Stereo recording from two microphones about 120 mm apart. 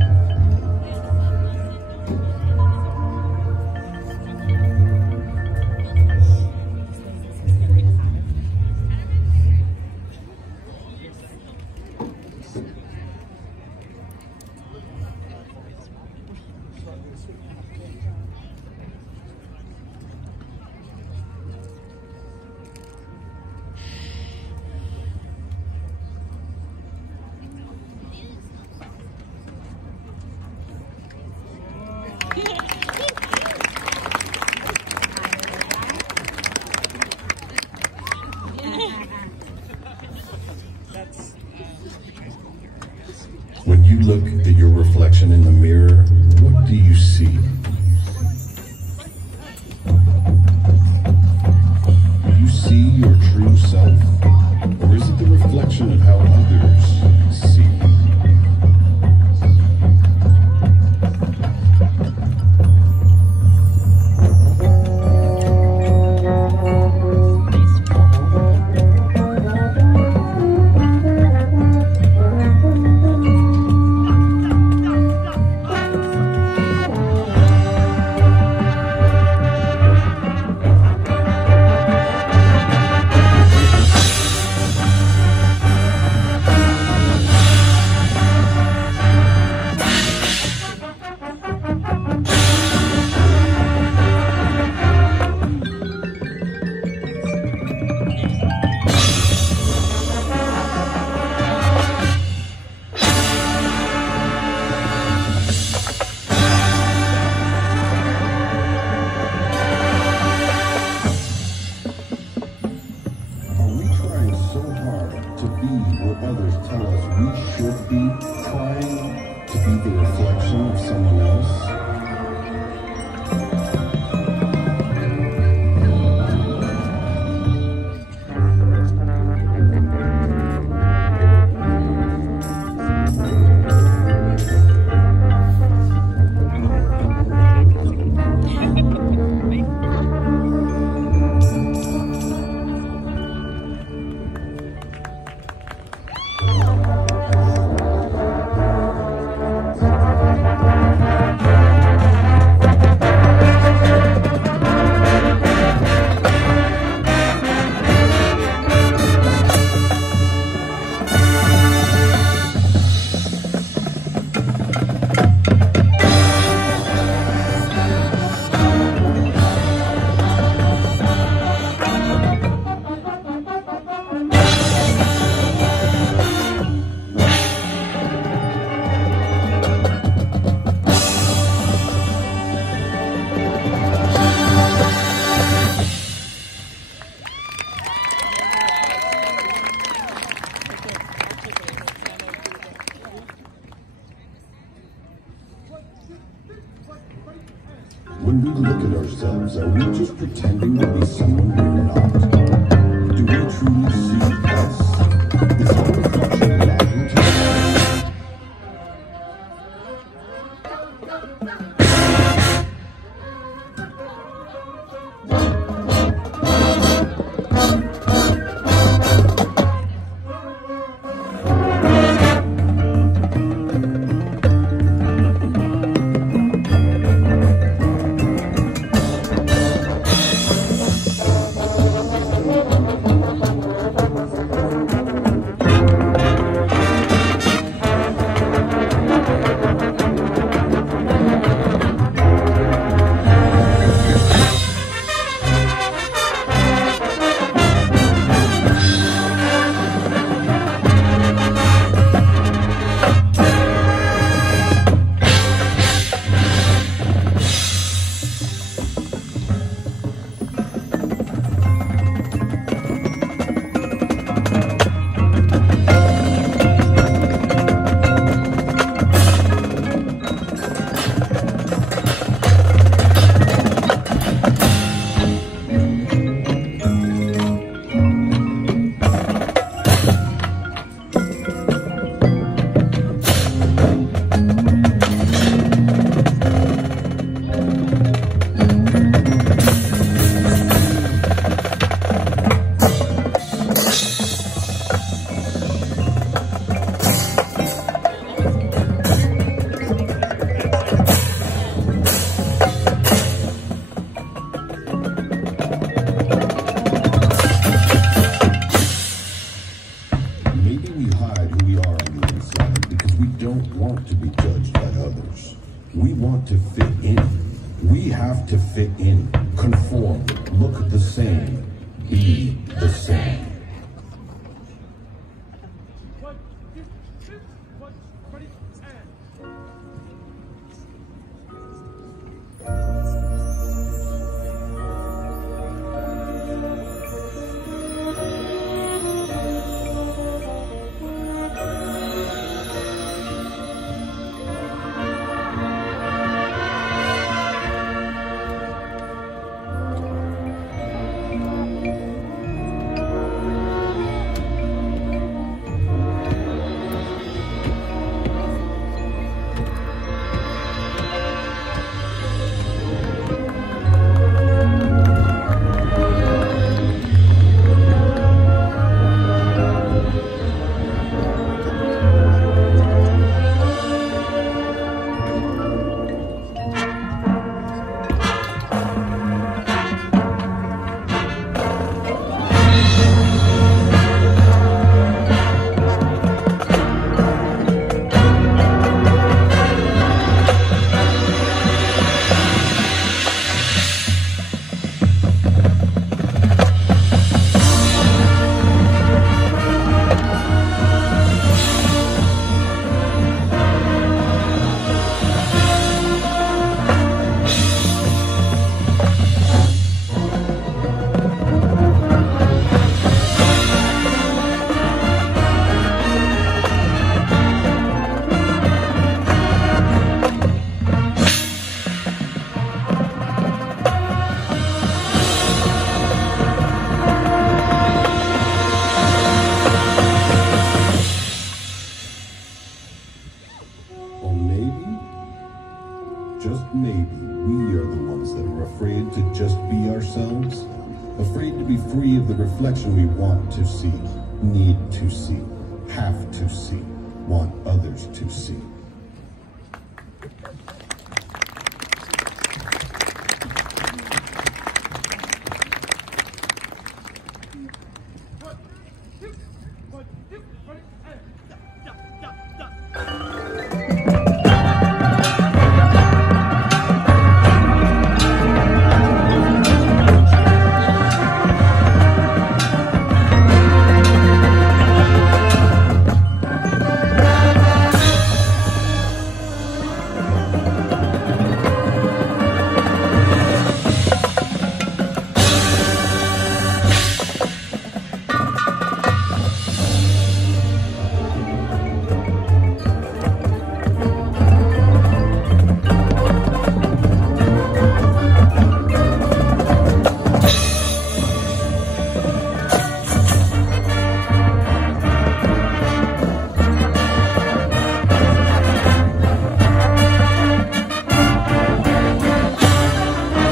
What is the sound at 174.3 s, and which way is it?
Music, centre (ahead or behind).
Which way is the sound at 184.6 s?
25° left (ahead or behind).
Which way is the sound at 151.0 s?
5° left (ahead or behind).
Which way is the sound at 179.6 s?
40° left (ahead or behind).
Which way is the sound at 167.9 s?
40° left (ahead or behind).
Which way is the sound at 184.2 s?
50° left (ahead or behind).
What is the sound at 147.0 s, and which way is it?
Music, 90° right.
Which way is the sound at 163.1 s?
25° right (ahead or behind).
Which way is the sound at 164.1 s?
20° right (ahead or behind).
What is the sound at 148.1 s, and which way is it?
Music, 30° left (ahead or behind).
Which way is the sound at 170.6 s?
50° left (ahead or behind).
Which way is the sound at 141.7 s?
Centre (ahead or behind).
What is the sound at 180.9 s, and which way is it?
Music, 20° left (ahead or behind).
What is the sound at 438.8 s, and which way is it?
Music, 20° right (ahead or behind).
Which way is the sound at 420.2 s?
5° left (ahead or behind).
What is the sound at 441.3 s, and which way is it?
Music, 25° right (ahead or behind).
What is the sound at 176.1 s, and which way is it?
Music, 15° left (ahead or behind).